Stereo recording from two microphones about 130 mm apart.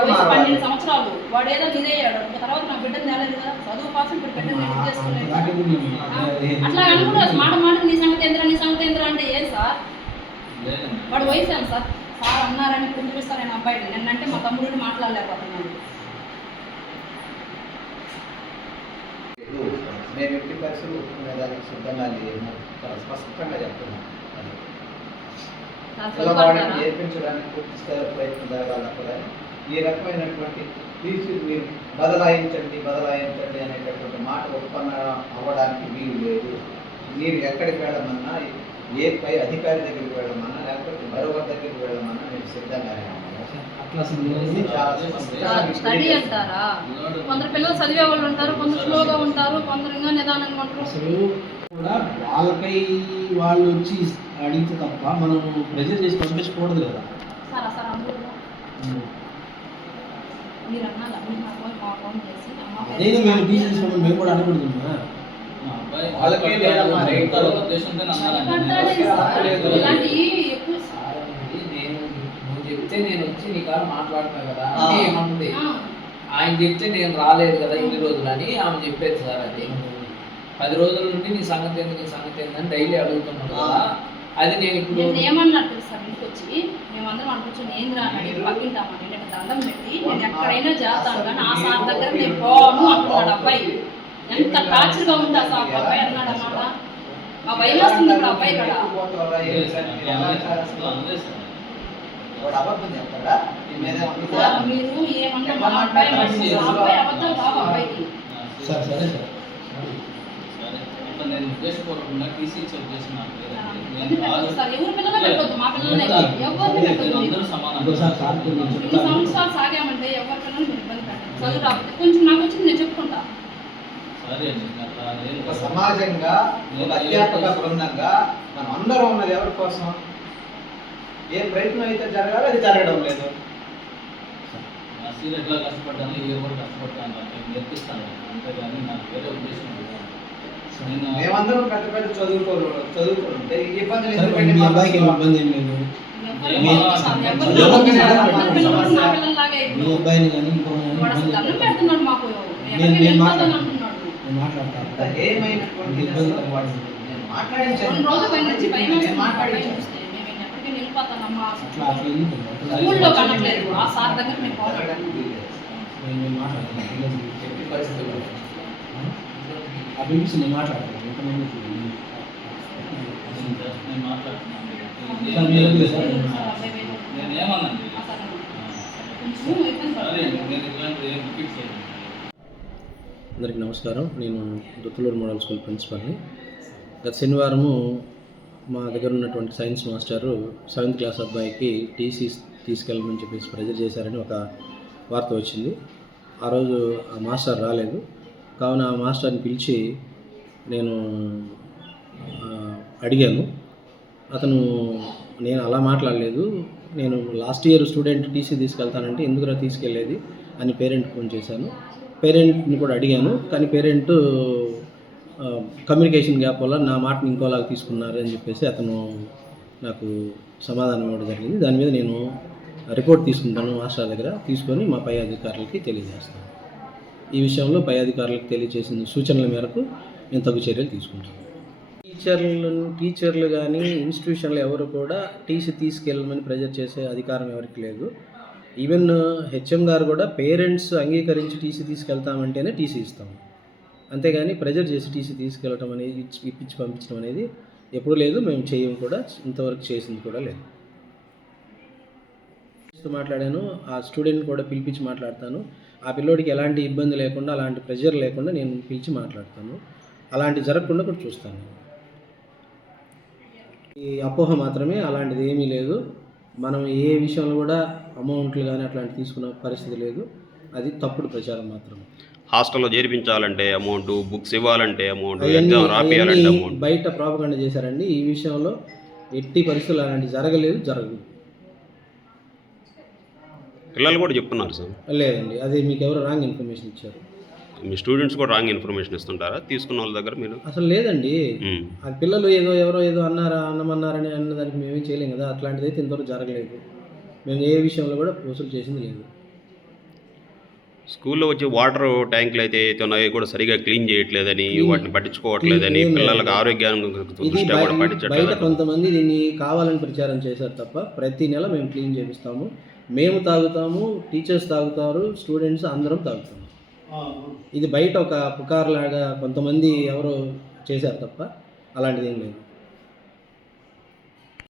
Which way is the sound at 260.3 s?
10° right (ahead or behind).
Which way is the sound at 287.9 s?
Centre (ahead or behind).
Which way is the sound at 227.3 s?
10° right (ahead or behind).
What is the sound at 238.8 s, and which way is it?
Speech, 15° right (ahead or behind).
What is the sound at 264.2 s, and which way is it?
A man's voice, 15° right (ahead or behind).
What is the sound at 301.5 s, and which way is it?
Speech, 5° right (ahead or behind).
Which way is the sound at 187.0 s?
15° right (ahead or behind).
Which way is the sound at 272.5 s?
5° right (ahead or behind).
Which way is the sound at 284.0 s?
Centre (ahead or behind).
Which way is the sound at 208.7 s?
10° right (ahead or behind).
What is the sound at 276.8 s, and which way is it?
A man's voice, 10° right (ahead or behind).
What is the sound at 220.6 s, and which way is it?
A man's voice, 15° right (ahead or behind).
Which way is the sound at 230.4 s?
15° right (ahead or behind).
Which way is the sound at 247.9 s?
10° right (ahead or behind).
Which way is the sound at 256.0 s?
10° right (ahead or behind).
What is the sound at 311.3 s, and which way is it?
Speech, 5° right (ahead or behind).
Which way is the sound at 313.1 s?
10° right (ahead or behind).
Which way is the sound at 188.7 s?
15° right (ahead or behind).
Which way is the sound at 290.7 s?
10° right (ahead or behind).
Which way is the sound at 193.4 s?
15° right (ahead or behind).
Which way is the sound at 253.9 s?
10° right (ahead or behind).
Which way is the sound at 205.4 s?
15° right (ahead or behind).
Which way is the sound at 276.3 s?
15° left (ahead or behind).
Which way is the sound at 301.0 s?
5° right (ahead or behind).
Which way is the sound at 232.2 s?
10° right (ahead or behind).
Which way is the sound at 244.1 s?
10° right (ahead or behind).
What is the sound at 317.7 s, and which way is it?
A man's voice, 50° right (ahead or behind).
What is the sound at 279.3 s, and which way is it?
A man's voice, 5° right (ahead or behind).